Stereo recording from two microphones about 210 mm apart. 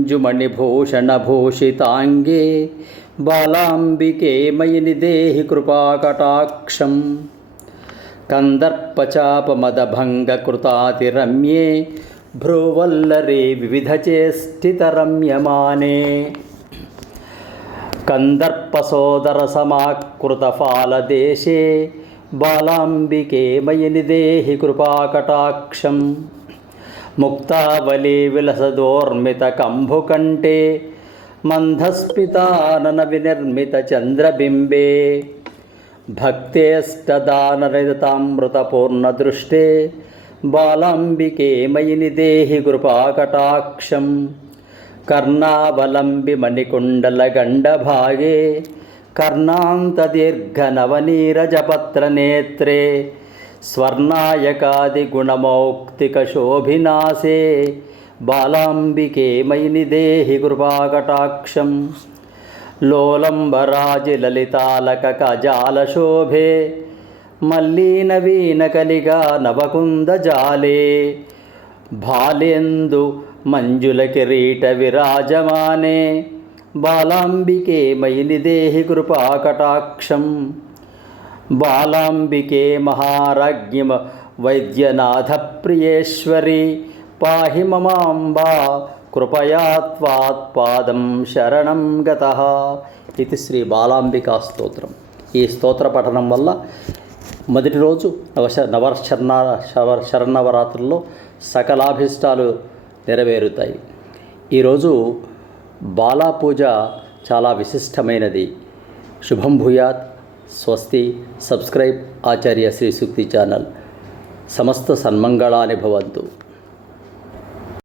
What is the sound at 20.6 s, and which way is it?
Speech, 10° right (ahead or behind).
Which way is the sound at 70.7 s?
10° right (ahead or behind).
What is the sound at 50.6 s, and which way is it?
Mantra, 10° right (ahead or behind).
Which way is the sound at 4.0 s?
10° right (ahead or behind).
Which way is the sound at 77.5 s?
10° right (ahead or behind).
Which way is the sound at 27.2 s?
10° right (ahead or behind).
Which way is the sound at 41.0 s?
10° right (ahead or behind).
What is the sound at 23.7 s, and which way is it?
Speech, 10° right (ahead or behind).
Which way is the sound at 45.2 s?
15° right (ahead or behind).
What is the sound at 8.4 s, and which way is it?
Speech, 15° right (ahead or behind).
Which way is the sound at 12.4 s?
25° right (ahead or behind).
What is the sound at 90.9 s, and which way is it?
A man's voice, 10° right (ahead or behind).